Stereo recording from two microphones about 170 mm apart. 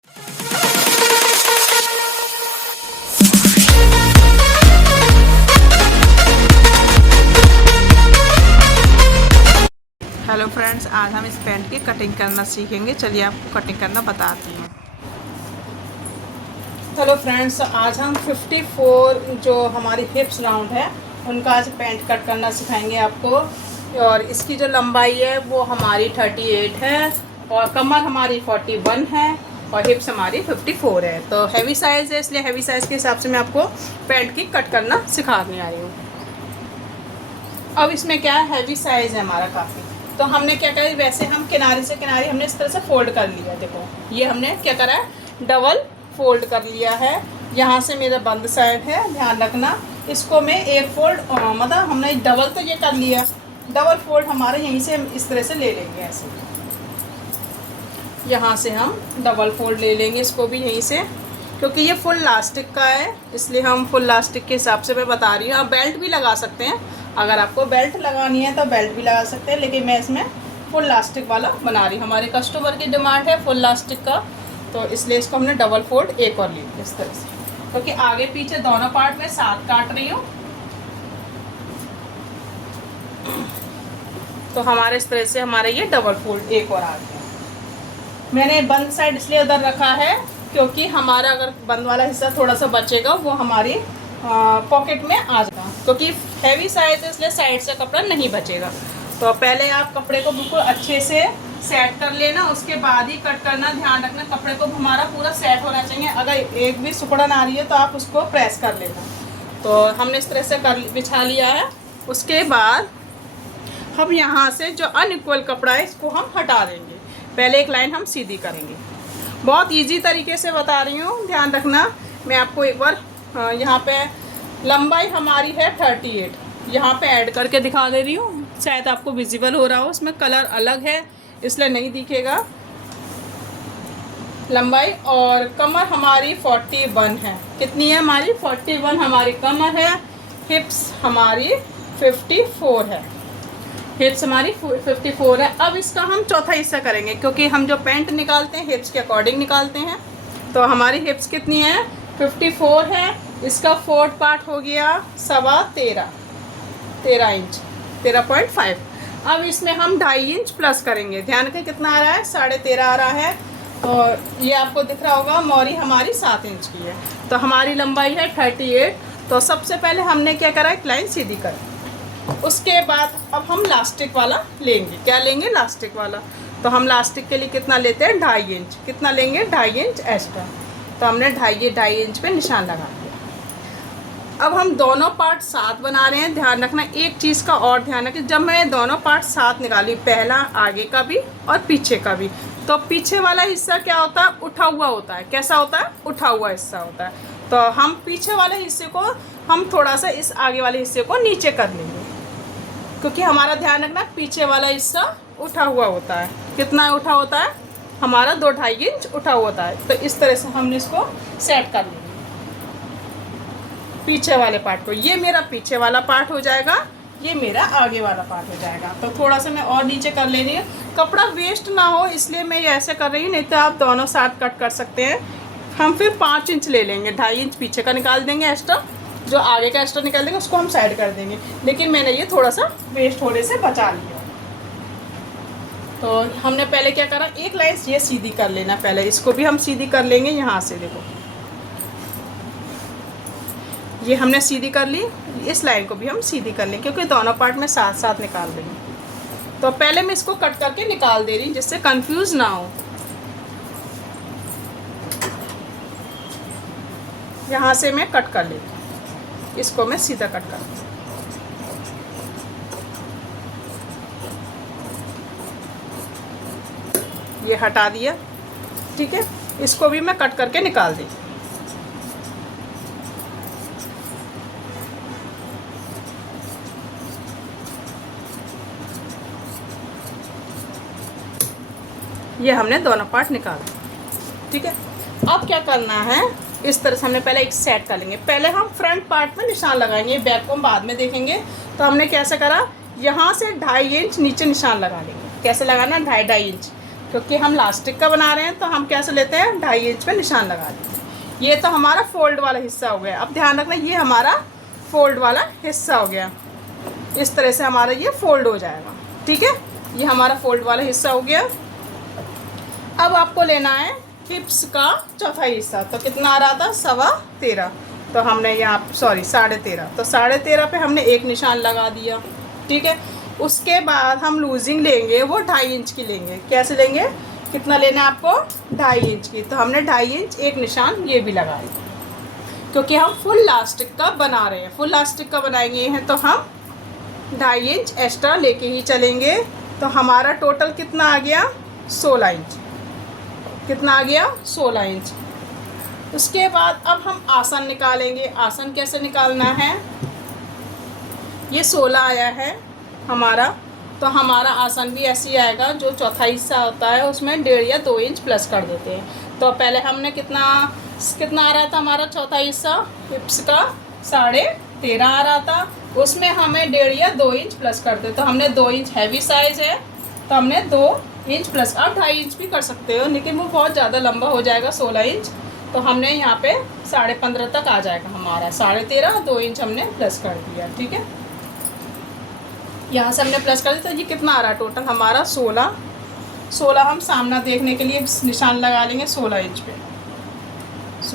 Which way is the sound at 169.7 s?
25° left (ahead or behind).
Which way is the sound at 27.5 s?
10° right (ahead or behind).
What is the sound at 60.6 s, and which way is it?
A woman's voice, 20° left (ahead or behind).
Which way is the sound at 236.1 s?
30° left (ahead or behind).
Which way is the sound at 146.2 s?
10° right (ahead or behind).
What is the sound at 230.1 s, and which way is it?
A woman's voice, 20° left (ahead or behind).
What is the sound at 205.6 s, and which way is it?
A woman's voice, 10° left (ahead or behind).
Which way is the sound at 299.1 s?
10° left (ahead or behind).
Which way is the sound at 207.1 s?
15° left (ahead or behind).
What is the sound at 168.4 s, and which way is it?
A woman's voice, 15° right (ahead or behind).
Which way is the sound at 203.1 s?
20° left (ahead or behind).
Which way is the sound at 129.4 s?
65° right (ahead or behind).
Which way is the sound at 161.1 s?
Centre (ahead or behind).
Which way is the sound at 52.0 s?
35° left (ahead or behind).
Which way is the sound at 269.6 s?
15° left (ahead or behind).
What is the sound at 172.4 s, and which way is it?
A woman's voice, 30° left (ahead or behind).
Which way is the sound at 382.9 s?
35° left (ahead or behind).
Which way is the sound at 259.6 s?
10° left (ahead or behind).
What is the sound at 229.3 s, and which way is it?
A woman's voice, 25° left (ahead or behind).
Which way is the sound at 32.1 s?
5° right (ahead or behind).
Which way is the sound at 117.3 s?
10° left (ahead or behind).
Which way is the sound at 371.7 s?
35° left (ahead or behind).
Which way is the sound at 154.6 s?
10° left (ahead or behind).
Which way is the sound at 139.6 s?
20° right (ahead or behind).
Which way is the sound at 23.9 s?
20° left (ahead or behind).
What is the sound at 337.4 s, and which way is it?
A woman's voice, 20° left (ahead or behind).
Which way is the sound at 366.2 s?
35° left (ahead or behind).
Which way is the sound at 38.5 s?
25° left (ahead or behind).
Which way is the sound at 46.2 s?
20° left (ahead or behind).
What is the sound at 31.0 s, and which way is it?
A woman's voice, 25° left (ahead or behind).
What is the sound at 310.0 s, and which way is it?
A woman's voice, 25° left (ahead or behind).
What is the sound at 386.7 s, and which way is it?
A woman's voice, 30° left (ahead or behind).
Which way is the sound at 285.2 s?
25° left (ahead or behind).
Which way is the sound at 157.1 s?
25° left (ahead or behind).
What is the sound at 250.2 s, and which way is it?
A woman's voice, 25° left (ahead or behind).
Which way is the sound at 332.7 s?
30° left (ahead or behind).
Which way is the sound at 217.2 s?
30° left (ahead or behind).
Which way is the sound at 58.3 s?
25° left (ahead or behind).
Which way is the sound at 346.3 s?
30° left (ahead or behind).